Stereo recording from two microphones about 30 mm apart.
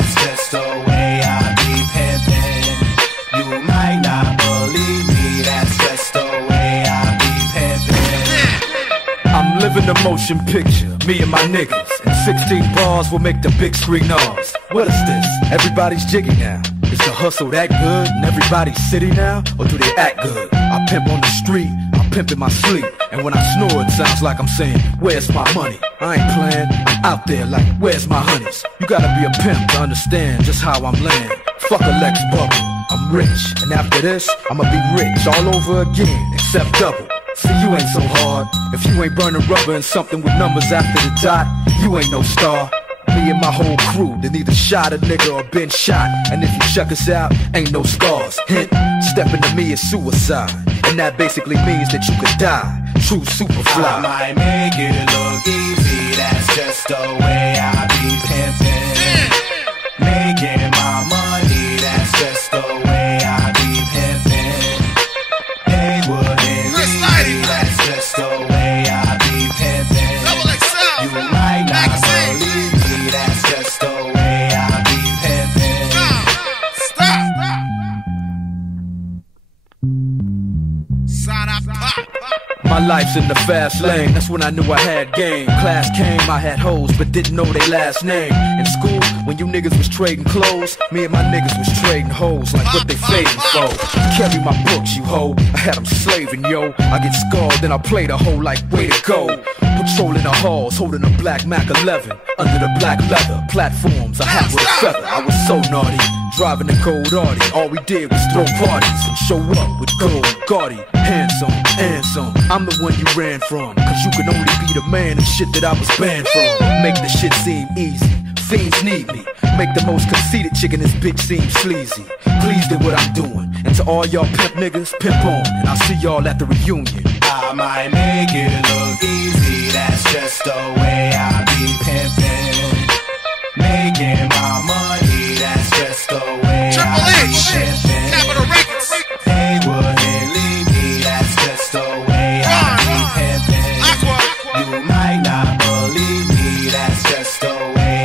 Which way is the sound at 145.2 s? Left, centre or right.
Left.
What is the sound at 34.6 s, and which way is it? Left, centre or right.
Music, left.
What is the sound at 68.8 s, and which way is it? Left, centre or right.
Music, left.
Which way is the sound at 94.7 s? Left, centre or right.
Left.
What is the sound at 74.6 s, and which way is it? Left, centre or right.
Music, left.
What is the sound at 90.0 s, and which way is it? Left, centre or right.
Music, left.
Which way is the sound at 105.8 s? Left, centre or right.
Centre.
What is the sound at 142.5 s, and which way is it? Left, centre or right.
Music, centre.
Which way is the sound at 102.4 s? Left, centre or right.
Left.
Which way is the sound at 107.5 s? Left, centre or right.
Centre.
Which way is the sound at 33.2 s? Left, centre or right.
Left.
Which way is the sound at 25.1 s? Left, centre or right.
Left.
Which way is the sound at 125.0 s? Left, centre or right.
Centre.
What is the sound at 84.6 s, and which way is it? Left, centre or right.
Music, left.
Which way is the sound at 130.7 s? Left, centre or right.
Left.